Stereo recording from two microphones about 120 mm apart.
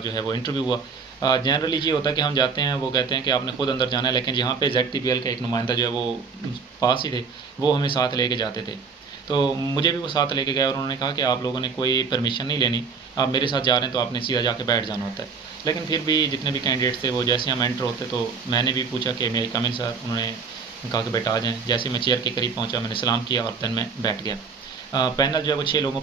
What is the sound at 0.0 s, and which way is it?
Speech, 35° left (ahead or behind).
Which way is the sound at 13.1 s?
35° left (ahead or behind).